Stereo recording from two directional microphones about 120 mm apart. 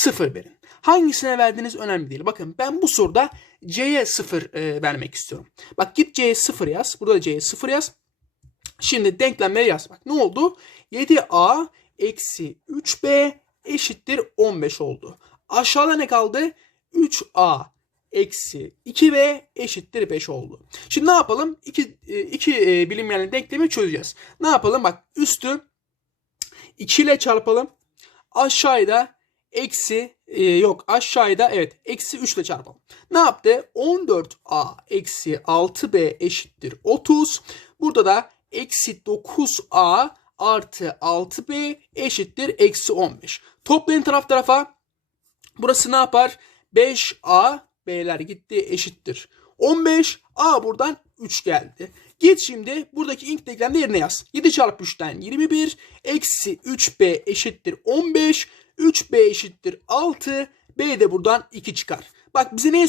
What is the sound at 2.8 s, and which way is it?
Speech, 70° left (ahead or behind).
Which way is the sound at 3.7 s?
10° left (ahead or behind).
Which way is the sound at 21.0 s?
45° left (ahead or behind).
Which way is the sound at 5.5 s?
40° left (ahead or behind).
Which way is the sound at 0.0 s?
10° left (ahead or behind).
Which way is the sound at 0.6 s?
30° left (ahead or behind).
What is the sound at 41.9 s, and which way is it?
Speech, 40° left (ahead or behind).